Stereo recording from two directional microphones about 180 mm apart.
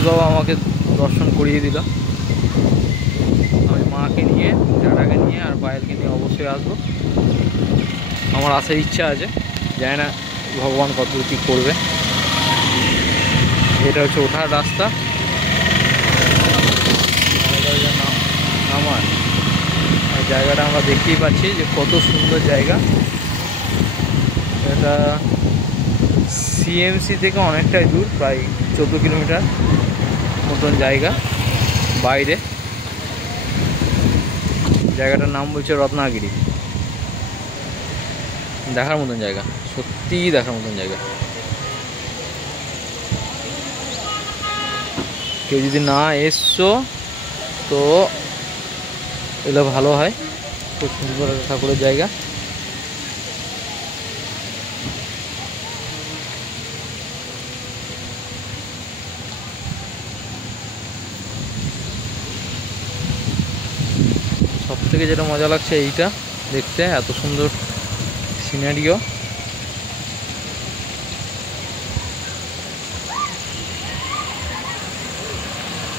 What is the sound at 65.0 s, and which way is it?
Speech, centre (ahead or behind).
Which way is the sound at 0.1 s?
5° right (ahead or behind).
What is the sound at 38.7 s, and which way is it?
Speech, centre (ahead or behind).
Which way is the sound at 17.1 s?
45° right (ahead or behind).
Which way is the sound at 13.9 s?
10° right (ahead or behind).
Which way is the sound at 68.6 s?
Centre (ahead or behind).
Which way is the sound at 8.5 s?
Centre (ahead or behind).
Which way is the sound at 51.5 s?
20° right (ahead or behind).